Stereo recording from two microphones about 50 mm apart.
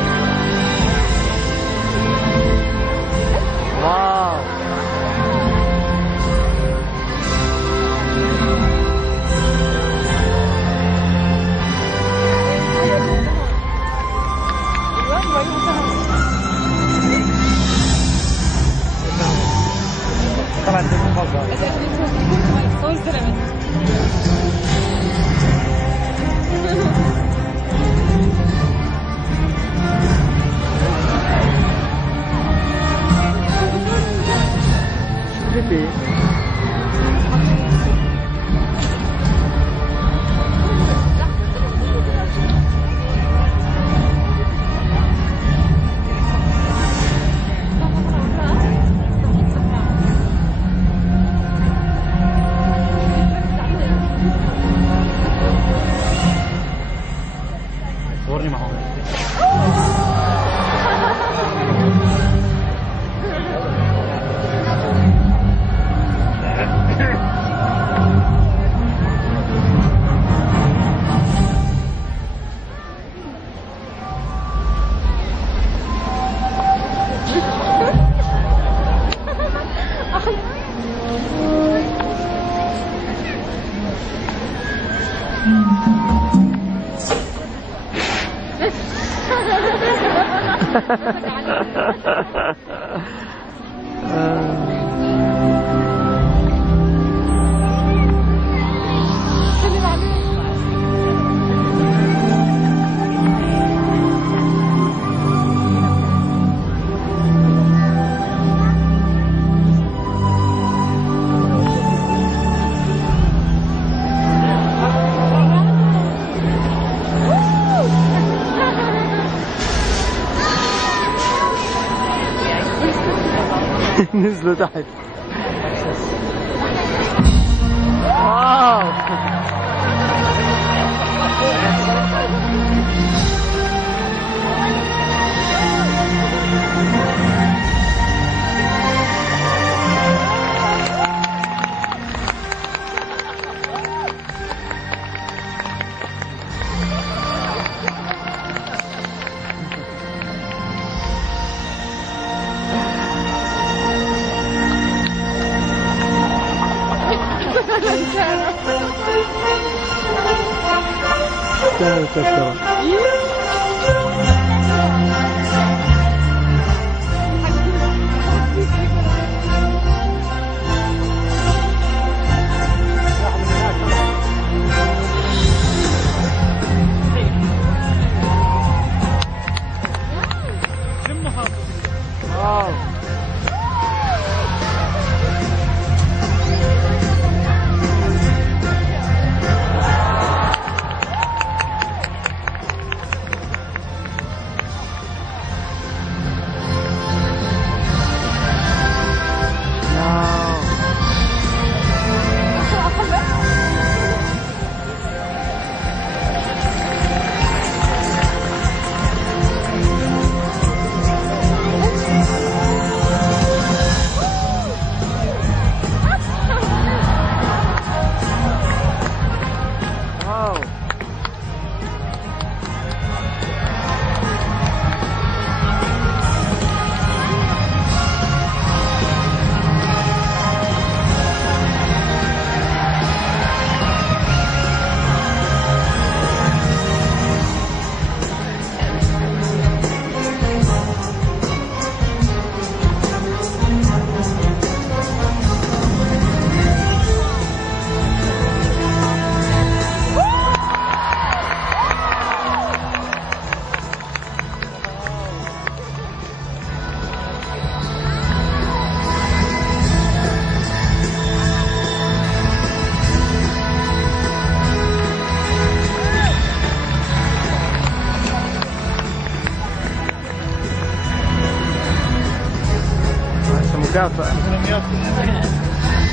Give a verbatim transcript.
Wow. Hemen de fazla. O yüzden evet. Bebeği. صورني معهم. نزلوا تحت. واو استنى التذكرة. مكافأة.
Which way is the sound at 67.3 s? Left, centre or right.
Right.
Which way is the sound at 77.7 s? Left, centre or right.
Right.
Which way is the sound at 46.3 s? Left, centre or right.
Right.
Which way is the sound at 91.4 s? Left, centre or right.
Right.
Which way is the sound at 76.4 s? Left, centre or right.
Right.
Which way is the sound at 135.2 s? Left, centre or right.
Right.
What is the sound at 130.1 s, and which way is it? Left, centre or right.
Music, right.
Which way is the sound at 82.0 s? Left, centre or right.
Right.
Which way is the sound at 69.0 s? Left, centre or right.
Right.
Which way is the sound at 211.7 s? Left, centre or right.
Right.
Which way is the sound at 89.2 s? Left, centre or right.
Right.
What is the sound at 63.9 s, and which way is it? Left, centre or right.
Music, right.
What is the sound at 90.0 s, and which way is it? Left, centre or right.
Chatter, right.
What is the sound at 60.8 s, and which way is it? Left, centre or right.
Music, right.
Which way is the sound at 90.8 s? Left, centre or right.
Right.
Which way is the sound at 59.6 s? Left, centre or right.
Right.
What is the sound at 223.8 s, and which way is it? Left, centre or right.
Music, right.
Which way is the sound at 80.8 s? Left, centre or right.
Right.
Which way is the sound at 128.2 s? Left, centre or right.
Right.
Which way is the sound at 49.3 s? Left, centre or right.
Right.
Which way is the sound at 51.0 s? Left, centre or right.
Right.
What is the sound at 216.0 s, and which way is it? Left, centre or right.
Music, right.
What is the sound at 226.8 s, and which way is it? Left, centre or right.
Music, right.